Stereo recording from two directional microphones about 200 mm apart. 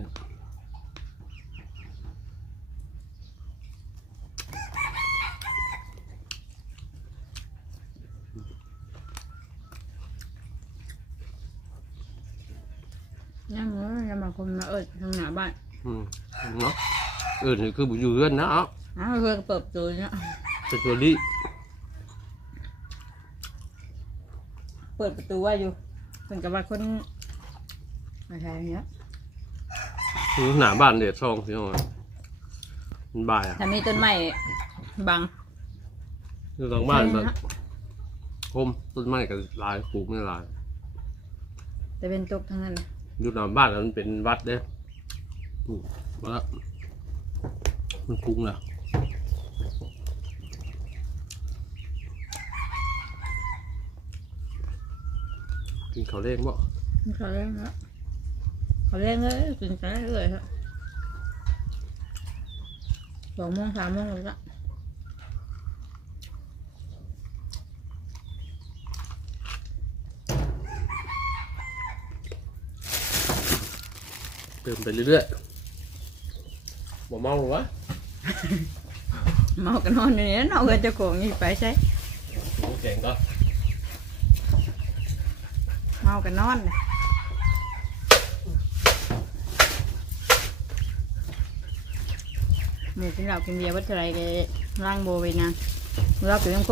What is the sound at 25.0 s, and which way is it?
Speech, 15° right (ahead or behind).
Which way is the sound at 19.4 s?
20° right (ahead or behind).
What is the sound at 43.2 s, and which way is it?
Speech, 10° left (ahead or behind).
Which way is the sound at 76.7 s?
10° left (ahead or behind).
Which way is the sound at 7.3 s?
5° left (ahead or behind).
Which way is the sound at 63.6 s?
20° right (ahead or behind).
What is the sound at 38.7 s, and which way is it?
Speech, 10° left (ahead or behind).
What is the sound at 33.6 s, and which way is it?
Speech, 15° right (ahead or behind).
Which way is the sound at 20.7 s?
10° left (ahead or behind).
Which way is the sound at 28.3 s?
15° right (ahead or behind).